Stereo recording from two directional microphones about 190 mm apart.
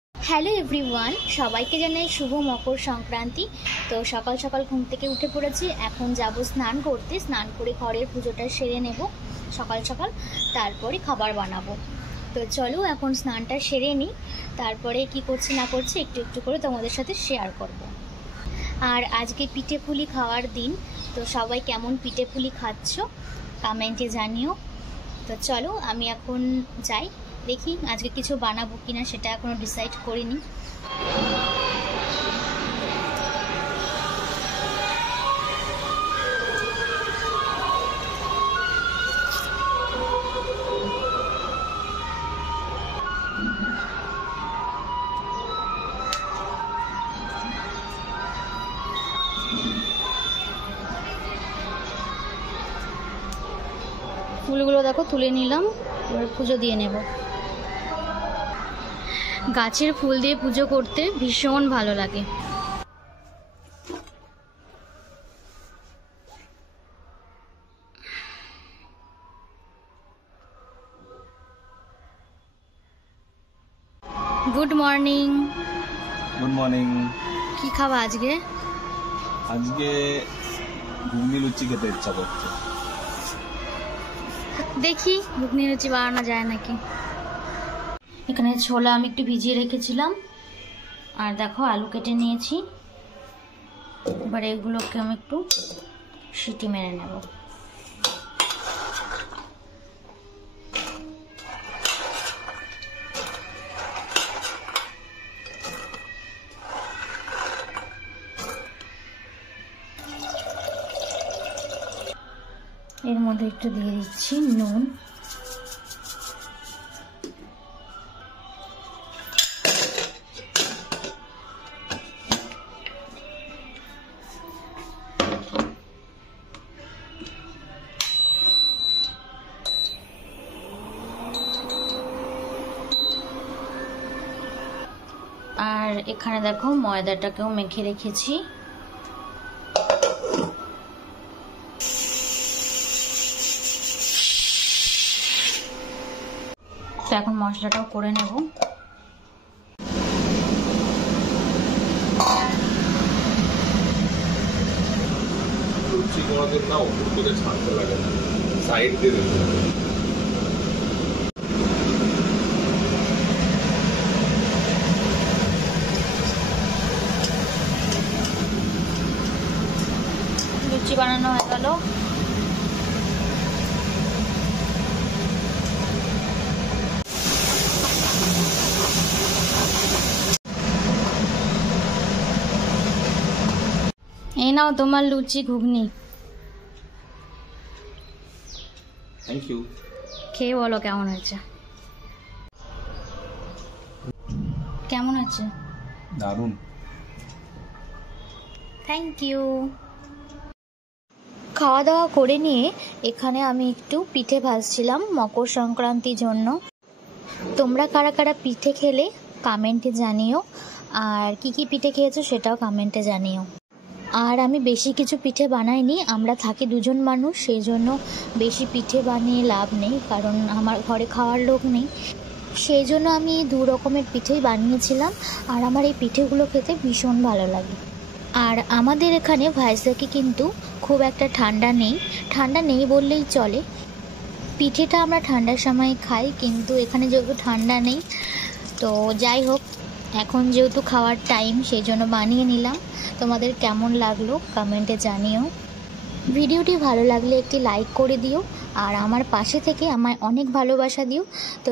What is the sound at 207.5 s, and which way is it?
A woman's voice, 15° right (ahead or behind).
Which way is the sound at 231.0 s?
30° right (ahead or behind).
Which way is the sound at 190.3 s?
5° left (ahead or behind).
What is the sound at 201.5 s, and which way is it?
A woman's voice, 20° right (ahead or behind).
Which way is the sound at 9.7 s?
15° left (ahead or behind).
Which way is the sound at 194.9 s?
20° left (ahead or behind).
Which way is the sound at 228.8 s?
35° right (ahead or behind).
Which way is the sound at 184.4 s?
Centre (ahead or behind).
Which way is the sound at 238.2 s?
10° right (ahead or behind).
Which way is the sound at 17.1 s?
15° left (ahead or behind).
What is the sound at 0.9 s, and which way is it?
A woman's voice, 15° left (ahead or behind).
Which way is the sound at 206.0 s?
15° right (ahead or behind).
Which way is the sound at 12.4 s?
15° left (ahead or behind).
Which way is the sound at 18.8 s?
15° left (ahead or behind).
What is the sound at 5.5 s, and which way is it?
A woman's voice, 15° left (ahead or behind).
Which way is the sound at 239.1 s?
25° right (ahead or behind).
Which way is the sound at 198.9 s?
10° left (ahead or behind).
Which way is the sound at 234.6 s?
25° right (ahead or behind).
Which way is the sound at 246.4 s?
20° right (ahead or behind).